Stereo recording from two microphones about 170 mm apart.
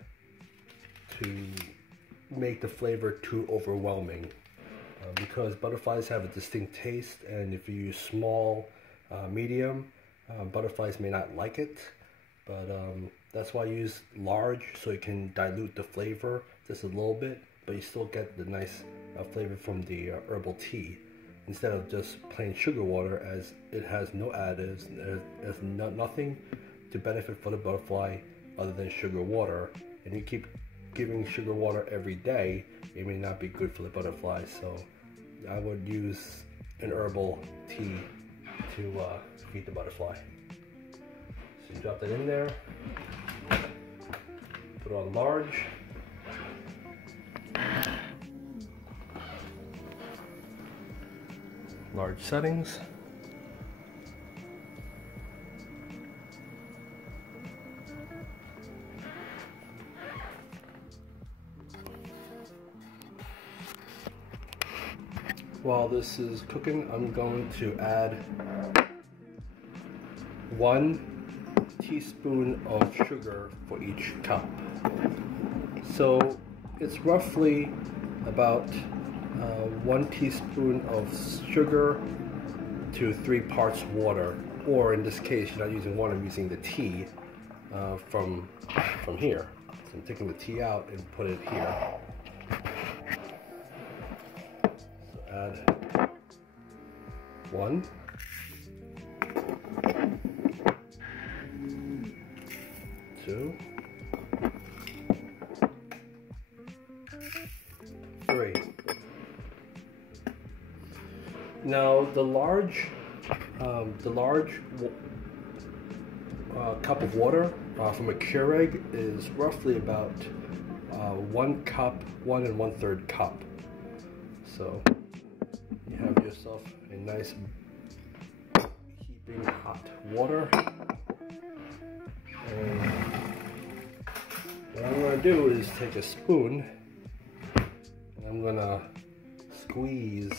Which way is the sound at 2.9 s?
70° right (ahead or behind).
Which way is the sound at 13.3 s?
70° right (ahead or behind).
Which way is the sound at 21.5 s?
70° right (ahead or behind).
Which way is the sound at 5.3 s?
70° right (ahead or behind).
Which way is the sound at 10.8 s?
70° right (ahead or behind).